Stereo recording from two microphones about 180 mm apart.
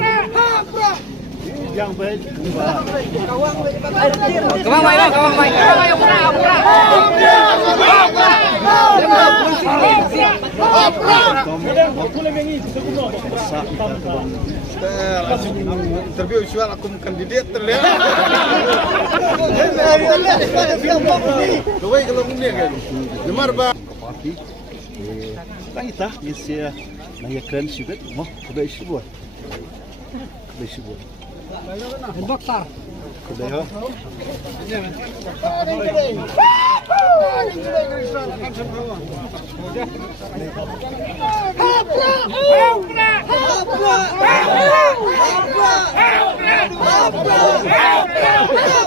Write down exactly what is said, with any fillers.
Yang baik. Kawang kawang mai kawang mai. Kawang murah murah. Interview soal aku kandidat terlihat. Doi kalau ini kan. Lemar ba. Parti. Tak kita mesti naya keren juga. Mau sudah isu buat. Sudah isu buat. Dokter. Sudah ya.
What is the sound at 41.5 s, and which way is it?
A child's voice, 50° left (ahead or behind).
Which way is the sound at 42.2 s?
35° left (ahead or behind).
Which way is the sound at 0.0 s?
70° left (ahead or behind).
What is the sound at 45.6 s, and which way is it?
Speech, 70° left (ahead or behind).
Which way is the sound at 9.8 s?
35° left (ahead or behind).